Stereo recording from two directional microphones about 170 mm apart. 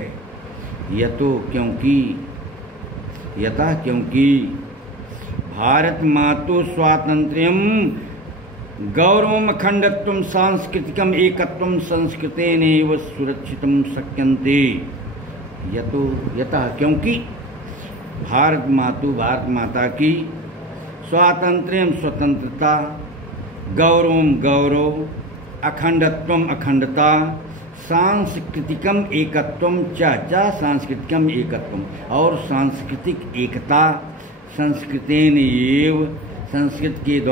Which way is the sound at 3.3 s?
50° right (ahead or behind).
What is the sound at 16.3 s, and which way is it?
A man's voice, 50° right (ahead or behind).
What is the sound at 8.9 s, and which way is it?
A man's voice, 50° right (ahead or behind).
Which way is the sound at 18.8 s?
50° right (ahead or behind).